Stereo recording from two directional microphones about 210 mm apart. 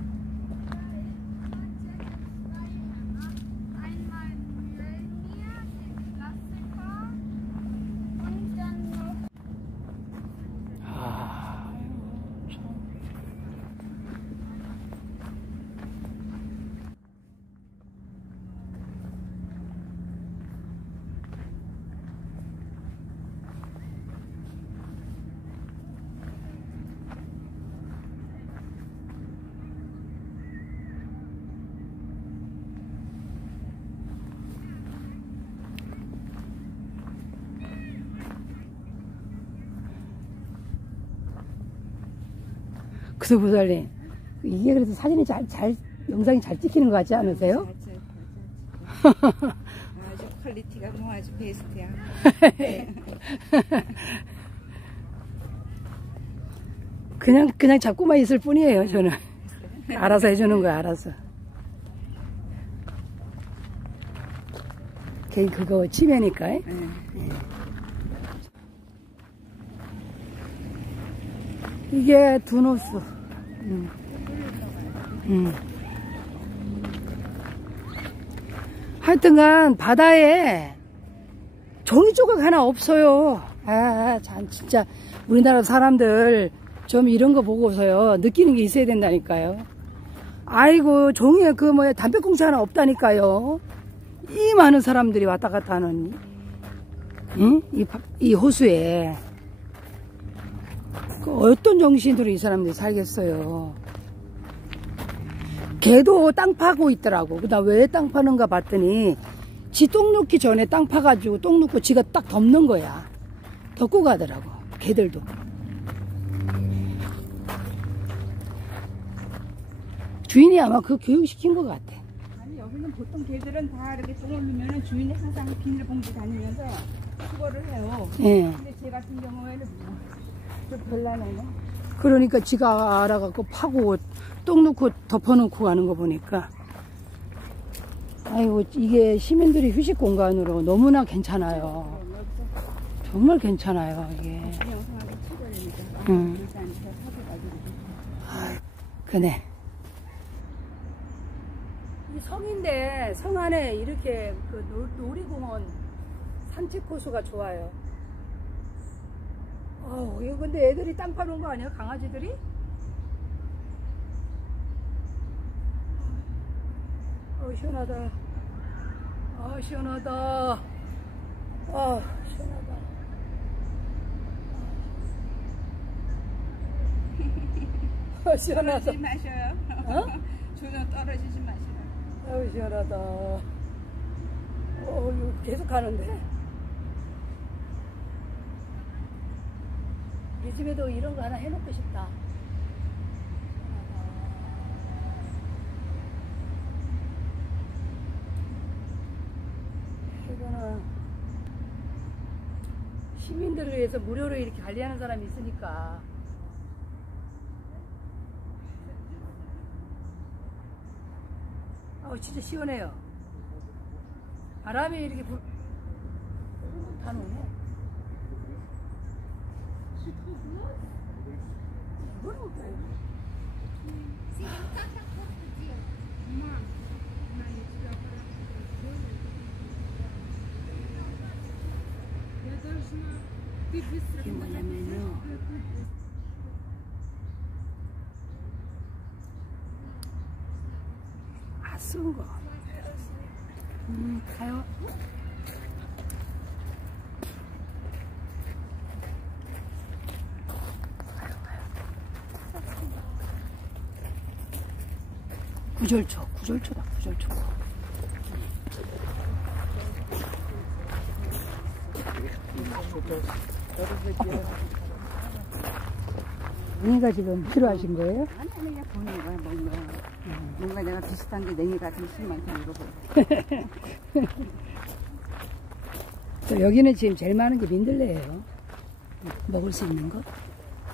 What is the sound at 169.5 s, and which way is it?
Speech, 5° right (ahead or behind).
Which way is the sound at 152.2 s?
10° right (ahead or behind).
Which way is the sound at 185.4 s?
10° right (ahead or behind).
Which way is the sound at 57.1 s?
10° right (ahead or behind).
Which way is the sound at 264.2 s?
25° right (ahead or behind).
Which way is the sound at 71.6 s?
10° left (ahead or behind).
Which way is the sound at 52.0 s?
5° right (ahead or behind).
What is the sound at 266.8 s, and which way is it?
Speech, 15° left (ahead or behind).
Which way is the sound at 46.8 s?
15° left (ahead or behind).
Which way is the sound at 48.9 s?
Centre (ahead or behind).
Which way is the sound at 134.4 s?
Centre (ahead or behind).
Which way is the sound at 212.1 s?
10° right (ahead or behind).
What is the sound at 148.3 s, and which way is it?
Gasp, 15° right (ahead or behind).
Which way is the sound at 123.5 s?
25° right (ahead or behind).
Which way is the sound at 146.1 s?
Centre (ahead or behind).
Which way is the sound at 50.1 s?
40° left (ahead or behind).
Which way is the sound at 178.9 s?
45° left (ahead or behind).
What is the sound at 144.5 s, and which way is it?
Speech, 30° left (ahead or behind).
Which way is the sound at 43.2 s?
5° left (ahead or behind).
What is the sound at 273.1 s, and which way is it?
Speech, 40° left (ahead or behind).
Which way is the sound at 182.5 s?
10° right (ahead or behind).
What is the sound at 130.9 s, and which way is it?
Speech, 20° left (ahead or behind).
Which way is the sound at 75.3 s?
5° left (ahead or behind).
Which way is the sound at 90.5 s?
10° right (ahead or behind).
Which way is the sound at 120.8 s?
25° right (ahead or behind).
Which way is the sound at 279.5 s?
50° left (ahead or behind).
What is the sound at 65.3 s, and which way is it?
Speech, 15° right (ahead or behind).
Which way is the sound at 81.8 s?
15° right (ahead or behind).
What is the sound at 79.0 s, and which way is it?
Speech, 5° right (ahead or behind).